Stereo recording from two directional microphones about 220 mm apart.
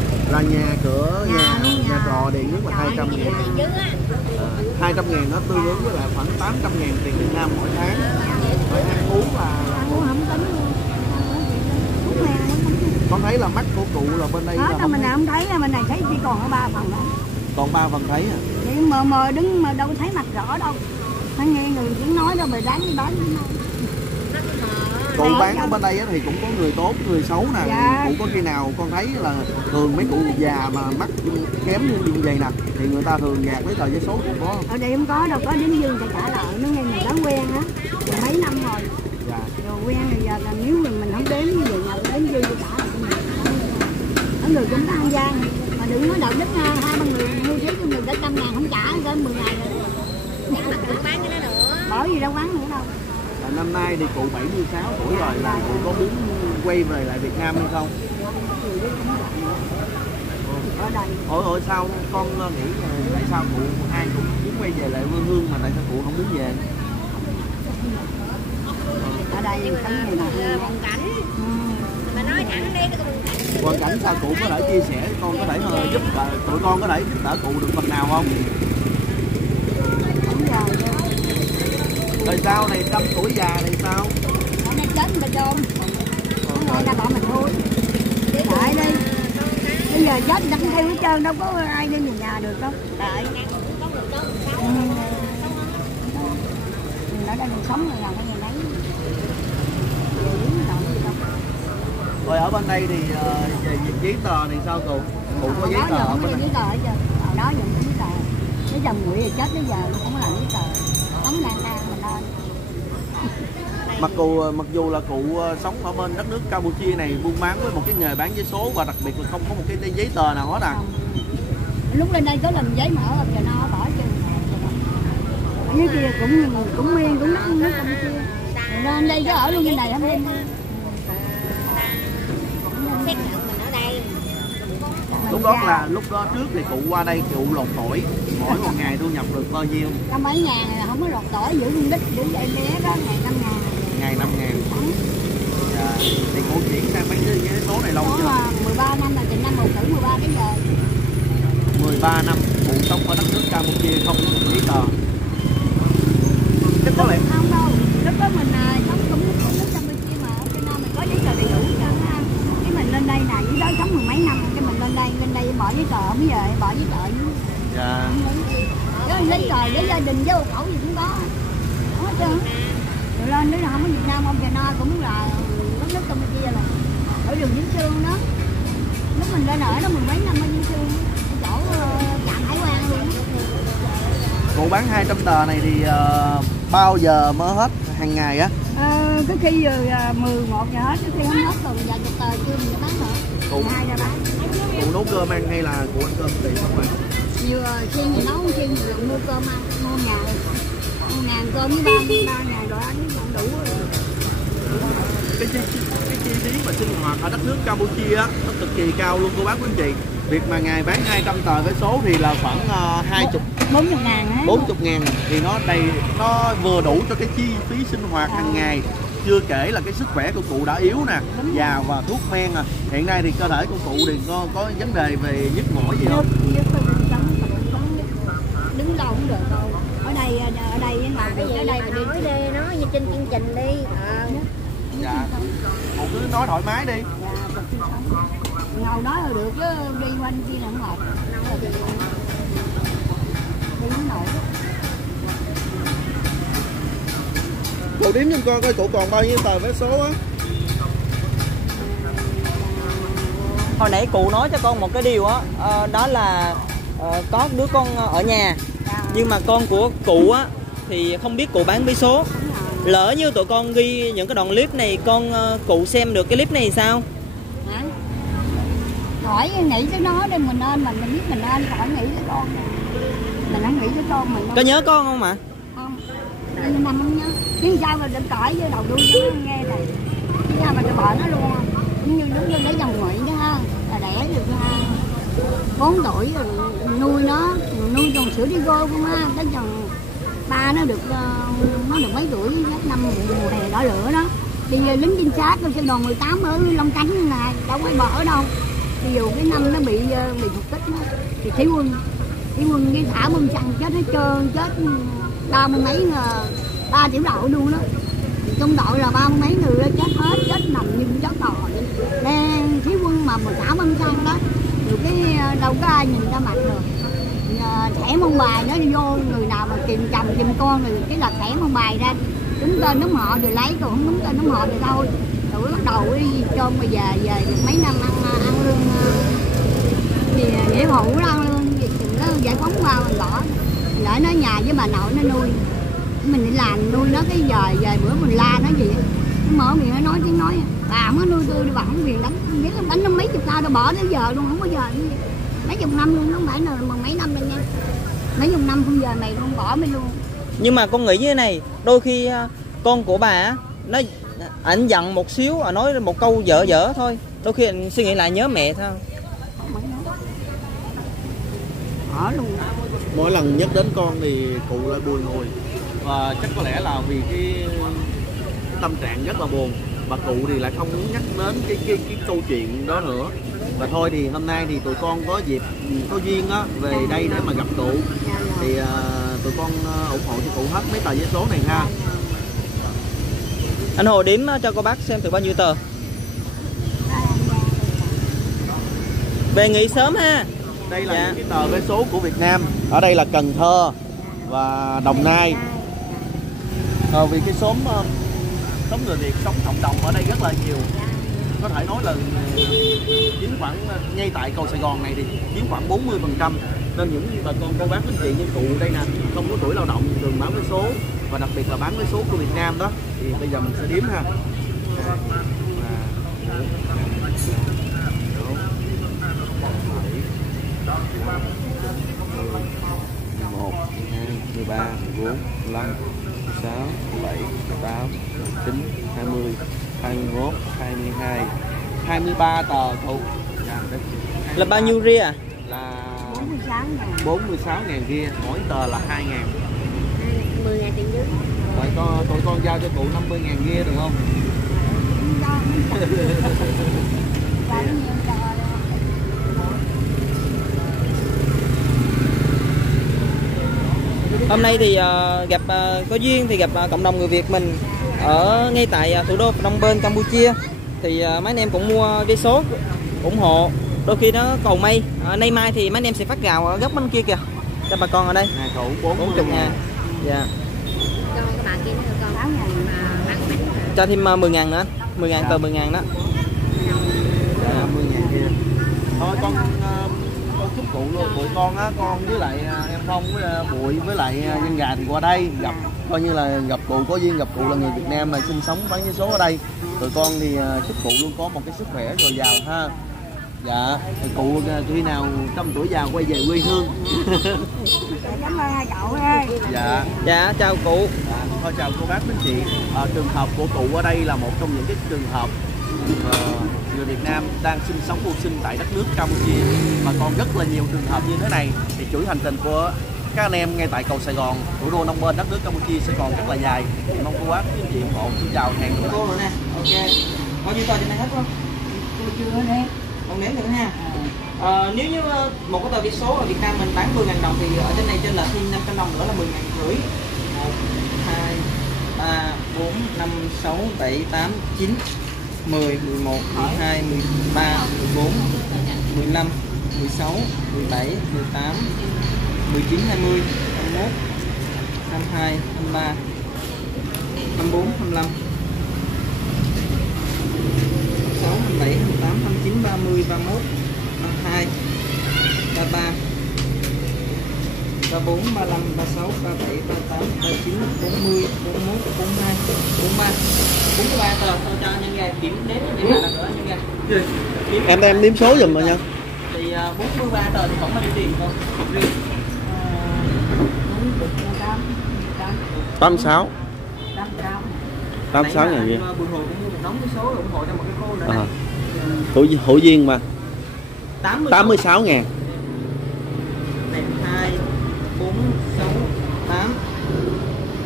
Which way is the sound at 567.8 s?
30° left (ahead or behind).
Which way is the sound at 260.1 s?
30° left (ahead or behind).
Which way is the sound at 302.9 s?
5° left (ahead or behind).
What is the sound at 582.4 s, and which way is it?
Speech, 30° left (ahead or behind).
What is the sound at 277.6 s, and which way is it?
Speech, 10° left (ahead or behind).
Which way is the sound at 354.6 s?
15° left (ahead or behind).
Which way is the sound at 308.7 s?
10° left (ahead or behind).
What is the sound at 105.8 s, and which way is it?
Speech, 10° left (ahead or behind).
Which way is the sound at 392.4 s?
25° right (ahead or behind).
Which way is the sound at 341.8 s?
5° left (ahead or behind).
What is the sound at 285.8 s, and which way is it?
Speech, 10° left (ahead or behind).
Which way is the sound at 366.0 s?
Centre (ahead or behind).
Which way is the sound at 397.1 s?
15° right (ahead or behind).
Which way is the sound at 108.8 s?
15° left (ahead or behind).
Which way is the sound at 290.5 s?
10° left (ahead or behind).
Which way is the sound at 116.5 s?
10° right (ahead or behind).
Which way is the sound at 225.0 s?
Centre (ahead or behind).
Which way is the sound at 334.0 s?
5° left (ahead or behind).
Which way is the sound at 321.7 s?
5° left (ahead or behind).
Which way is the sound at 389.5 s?
20° left (ahead or behind).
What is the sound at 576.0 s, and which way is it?
Speech, 20° left (ahead or behind).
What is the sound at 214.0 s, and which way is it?
Speech, 30° left (ahead or behind).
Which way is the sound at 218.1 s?
5° left (ahead or behind).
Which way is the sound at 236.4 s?
Centre (ahead or behind).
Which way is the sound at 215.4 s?
Centre (ahead or behind).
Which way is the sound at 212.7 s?
5° right (ahead or behind).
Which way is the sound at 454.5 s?
25° left (ahead or behind).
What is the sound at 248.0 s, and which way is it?
Speech, 45° right (ahead or behind).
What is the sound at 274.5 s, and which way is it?
Speech, 20° left (ahead or behind).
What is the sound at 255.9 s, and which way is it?
Speech, 20° right (ahead or behind).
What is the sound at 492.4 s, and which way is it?
Speech, 15° right (ahead or behind).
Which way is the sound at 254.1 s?
25° right (ahead or behind).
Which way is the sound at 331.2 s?
5° left (ahead or behind).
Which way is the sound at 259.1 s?
15° left (ahead or behind).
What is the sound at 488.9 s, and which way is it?
Speech, 15° right (ahead or behind).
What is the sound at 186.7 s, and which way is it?
Speech, 10° right (ahead or behind).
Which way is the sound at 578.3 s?
25° left (ahead or behind).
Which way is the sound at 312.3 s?
10° left (ahead or behind).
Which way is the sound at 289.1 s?
10° left (ahead or behind).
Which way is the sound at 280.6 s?
10° left (ahead or behind).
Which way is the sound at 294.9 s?
10° left (ahead or behind).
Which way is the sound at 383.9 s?
20° left (ahead or behind).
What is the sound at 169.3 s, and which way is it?
Speech, 15° left (ahead or behind).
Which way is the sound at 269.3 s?
20° left (ahead or behind).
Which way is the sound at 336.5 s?
5° left (ahead or behind).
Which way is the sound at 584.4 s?
25° left (ahead or behind).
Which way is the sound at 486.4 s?
15° right (ahead or behind).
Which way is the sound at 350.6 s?
20° left (ahead or behind).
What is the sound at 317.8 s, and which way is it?
Speech, 15° left (ahead or behind).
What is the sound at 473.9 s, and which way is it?
Speech, 20° left (ahead or behind).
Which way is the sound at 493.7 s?
25° right (ahead or behind).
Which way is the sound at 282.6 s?
15° left (ahead or behind).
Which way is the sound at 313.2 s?
15° left (ahead or behind).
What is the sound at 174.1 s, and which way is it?
Speech, 10° left (ahead or behind).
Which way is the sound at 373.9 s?
5° right (ahead or behind).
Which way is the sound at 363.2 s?
30° right (ahead or behind).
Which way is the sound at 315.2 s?
5° left (ahead or behind).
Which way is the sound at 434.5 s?
20° left (ahead or behind).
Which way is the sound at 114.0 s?
15° right (ahead or behind).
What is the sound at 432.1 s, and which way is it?
Speech, centre (ahead or behind).